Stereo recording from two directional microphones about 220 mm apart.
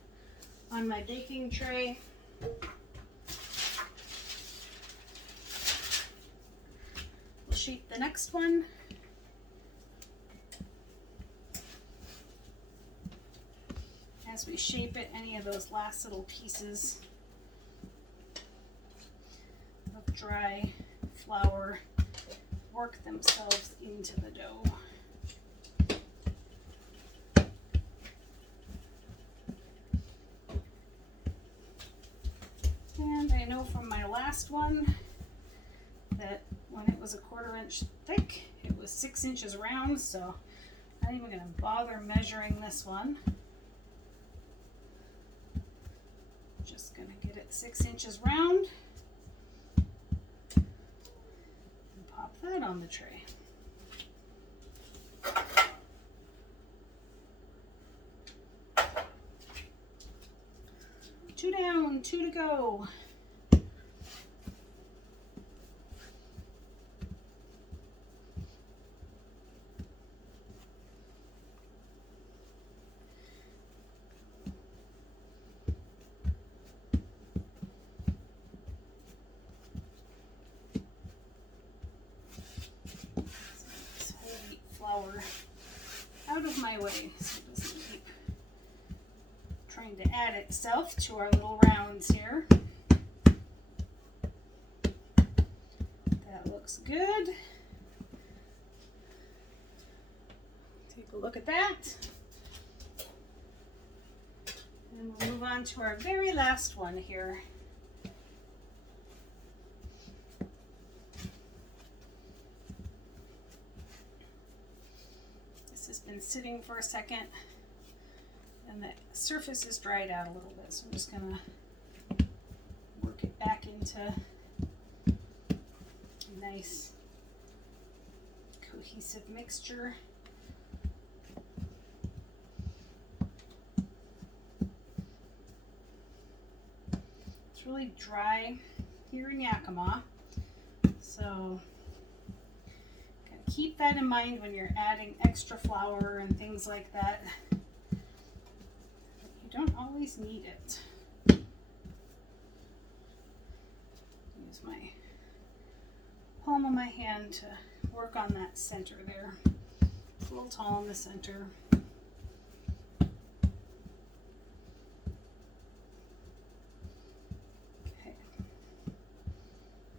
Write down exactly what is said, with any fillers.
on my baking tray. We'll sheet the next one. As we shape it, any of those last little pieces of dry flour work themselves into the dough. And I know from my last one that when it was a quarter inch thick, it was six inches round, so I'm not even going to bother measuring this one. Just going to get it six inches round and pop that on the tray. Two down, two to go. This whole wheat flour out of my way so it doesn't keep trying to add itself to our little rounds here. That looks good. Take a look at that. And we'll move on to our very last one here. This has been sitting for a second. And the surface is dried out a little bit, so I'm just going to work it back into a nice cohesive mixture. It's really dry here in Yakima, so keep that in mind when you're adding extra flour and things like that. Don't always need it. Use my palm of my hand to work on that center there. It's a little tall in the center. Okay.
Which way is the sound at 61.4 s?
20° left (ahead or behind).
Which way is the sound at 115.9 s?
20° left (ahead or behind).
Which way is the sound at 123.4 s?
15° left (ahead or behind).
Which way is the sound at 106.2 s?
15° left (ahead or behind).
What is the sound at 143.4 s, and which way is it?
A woman's voice, 15° left (ahead or behind).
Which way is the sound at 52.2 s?
15° left (ahead or behind).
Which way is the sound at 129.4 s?
15° left (ahead or behind).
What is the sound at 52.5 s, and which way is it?
Speech, 20° left (ahead or behind).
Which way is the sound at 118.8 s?
20° left (ahead or behind).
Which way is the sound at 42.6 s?
15° left (ahead or behind).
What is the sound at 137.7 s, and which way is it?
A woman's voice, 15° left (ahead or behind).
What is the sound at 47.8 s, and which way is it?
Speech, 15° left (ahead or behind).